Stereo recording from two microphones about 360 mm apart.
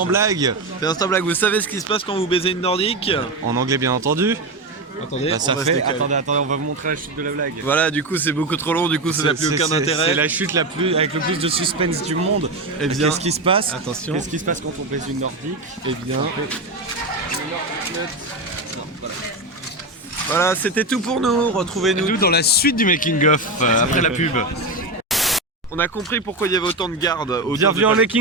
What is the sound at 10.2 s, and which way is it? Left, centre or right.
A man's voice, centre.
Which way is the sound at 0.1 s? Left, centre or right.
Centre.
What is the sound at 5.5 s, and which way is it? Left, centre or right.
A man's voice, centre.